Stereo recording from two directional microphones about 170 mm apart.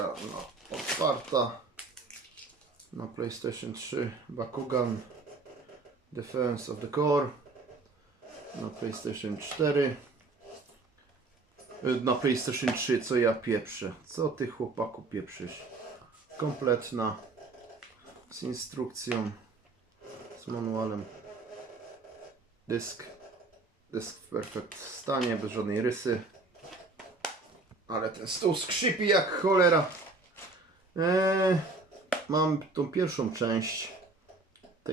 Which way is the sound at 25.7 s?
20° right (ahead or behind).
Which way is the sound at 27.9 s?
25° right (ahead or behind).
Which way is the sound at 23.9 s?
15° right (ahead or behind).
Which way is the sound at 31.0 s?
20° right (ahead or behind).